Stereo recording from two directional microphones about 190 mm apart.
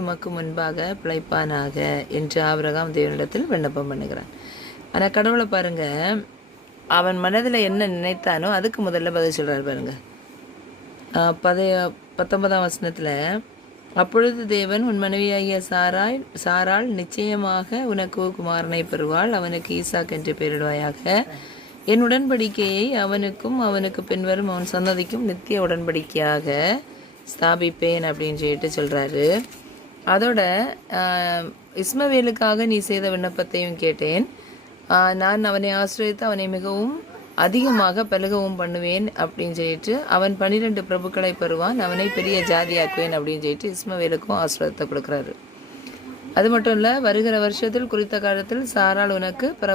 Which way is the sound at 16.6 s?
25° left (ahead or behind).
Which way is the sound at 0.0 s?
20° left (ahead or behind).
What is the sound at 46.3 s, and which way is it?
A woman's voice, 20° left (ahead or behind).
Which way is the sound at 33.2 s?
15° left (ahead or behind).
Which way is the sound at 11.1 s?
25° left (ahead or behind).